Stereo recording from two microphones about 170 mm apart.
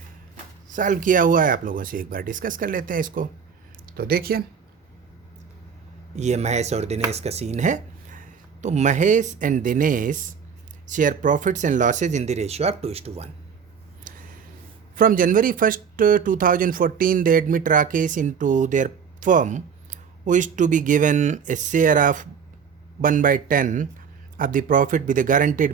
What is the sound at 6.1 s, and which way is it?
Speech, 40° right (ahead or behind).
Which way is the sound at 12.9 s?
35° right (ahead or behind).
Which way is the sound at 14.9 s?
55° right (ahead or behind).